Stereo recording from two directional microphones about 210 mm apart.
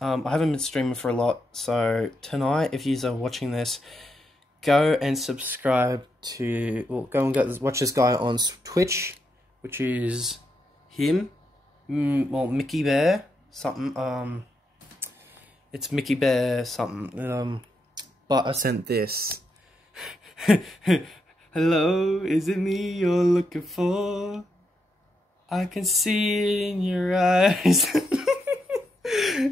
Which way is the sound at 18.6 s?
45° right (ahead or behind).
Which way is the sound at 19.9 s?
Centre (ahead or behind).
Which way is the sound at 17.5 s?
20° right (ahead or behind).